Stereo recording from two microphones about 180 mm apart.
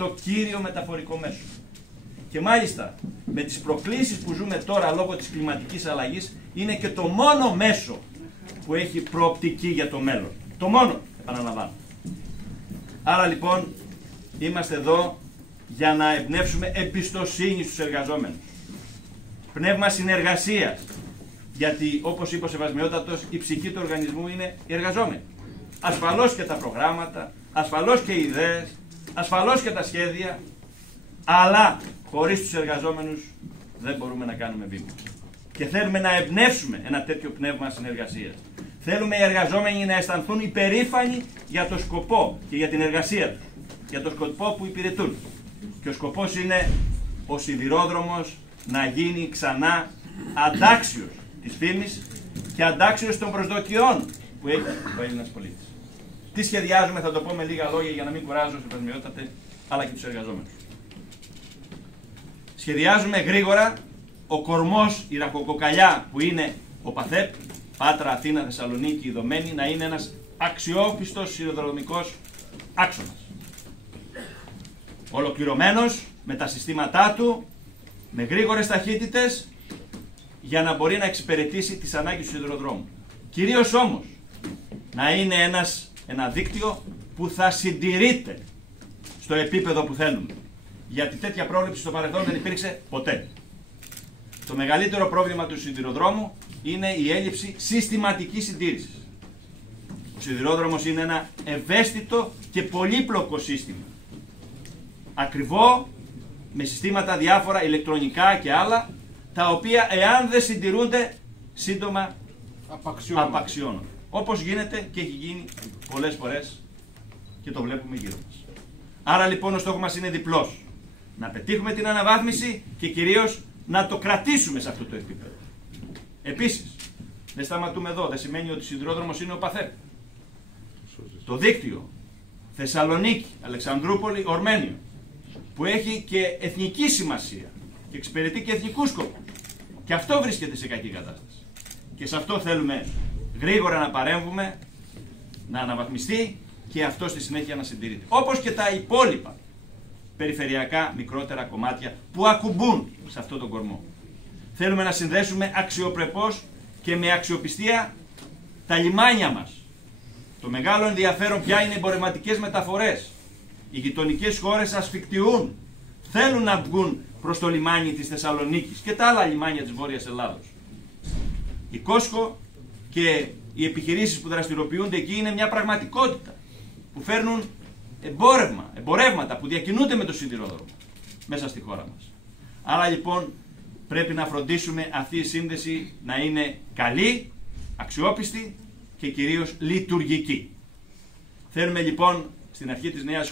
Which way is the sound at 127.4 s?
5° left (ahead or behind).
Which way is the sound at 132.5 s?
10° left (ahead or behind).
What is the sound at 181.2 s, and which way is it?
A man's voice, 5° left (ahead or behind).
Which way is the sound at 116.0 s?
5° left (ahead or behind).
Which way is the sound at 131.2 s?
10° left (ahead or behind).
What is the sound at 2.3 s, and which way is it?
A man's voice, 15° left (ahead or behind).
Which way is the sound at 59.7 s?
10° left (ahead or behind).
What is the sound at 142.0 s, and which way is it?
A man's voice, 5° left (ahead or behind).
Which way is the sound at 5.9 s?
10° left (ahead or behind).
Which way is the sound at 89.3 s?
5° left (ahead or behind).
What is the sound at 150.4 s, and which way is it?
A man's voice, 5° left (ahead or behind).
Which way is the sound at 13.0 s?
10° left (ahead or behind).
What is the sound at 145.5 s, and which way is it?
A man's voice, centre (ahead or behind).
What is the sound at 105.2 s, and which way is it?
A man's voice, 5° left (ahead or behind).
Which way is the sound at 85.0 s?
5° left (ahead or behind).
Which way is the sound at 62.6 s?
5° left (ahead or behind).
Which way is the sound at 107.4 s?
10° left (ahead or behind).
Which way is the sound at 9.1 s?
10° left (ahead or behind).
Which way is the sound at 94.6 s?
5° left (ahead or behind).